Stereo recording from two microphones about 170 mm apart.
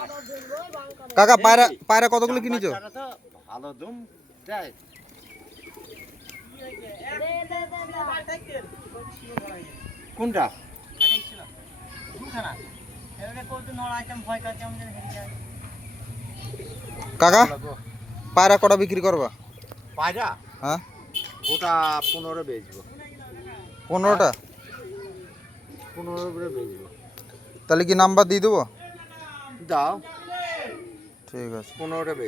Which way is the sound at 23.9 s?
5° right (ahead or behind).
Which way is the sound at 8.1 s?
65° left (ahead or behind).